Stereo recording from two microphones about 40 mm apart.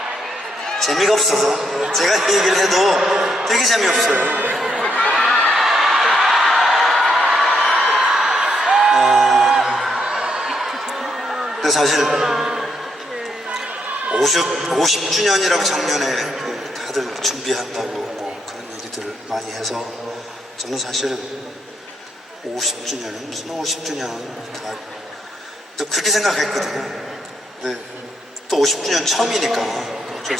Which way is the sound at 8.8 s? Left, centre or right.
Centre.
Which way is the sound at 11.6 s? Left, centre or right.
Centre.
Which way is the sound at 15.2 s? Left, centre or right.
Centre.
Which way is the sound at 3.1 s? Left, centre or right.
Centre.